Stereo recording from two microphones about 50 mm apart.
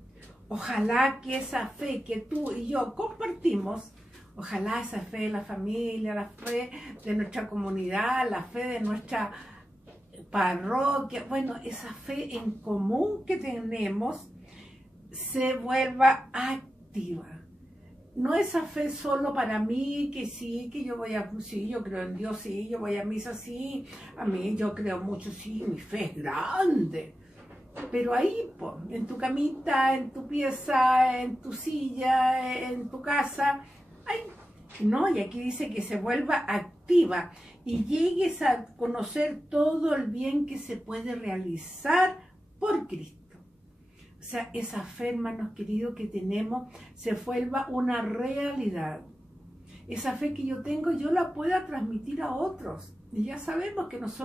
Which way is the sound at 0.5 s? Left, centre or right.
Centre.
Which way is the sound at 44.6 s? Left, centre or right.
Centre.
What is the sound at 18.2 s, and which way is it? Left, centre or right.
A woman's voice, centre.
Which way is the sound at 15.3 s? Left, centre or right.
Right.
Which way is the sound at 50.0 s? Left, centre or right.
Centre.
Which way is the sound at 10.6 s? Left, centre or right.
Centre.